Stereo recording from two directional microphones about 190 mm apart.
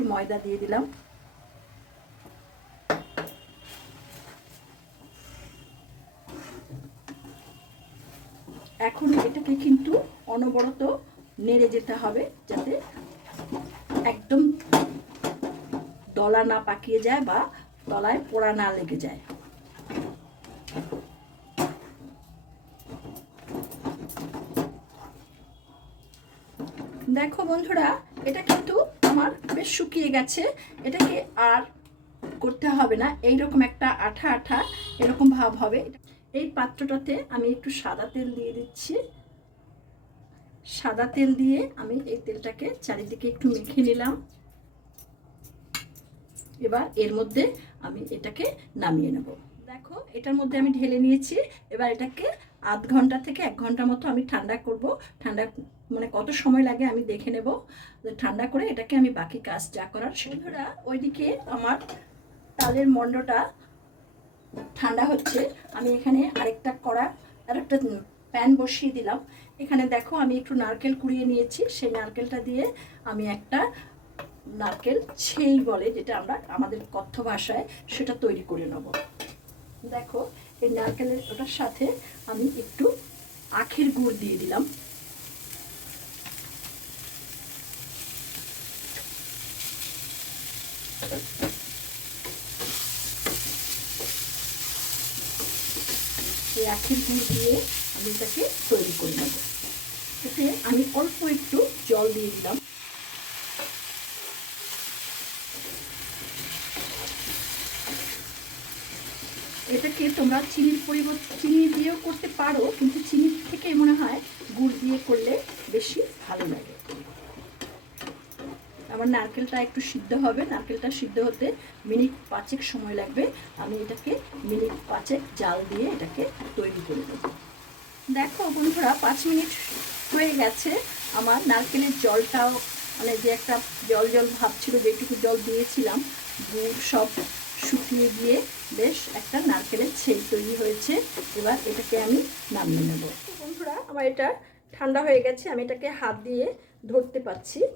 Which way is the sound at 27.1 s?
55° right (ahead or behind).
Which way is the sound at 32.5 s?
50° right (ahead or behind).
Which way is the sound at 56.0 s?
65° right (ahead or behind).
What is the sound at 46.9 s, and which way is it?
Speech, 60° right (ahead or behind).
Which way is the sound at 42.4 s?
60° right (ahead or behind).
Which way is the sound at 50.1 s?
60° right (ahead or behind).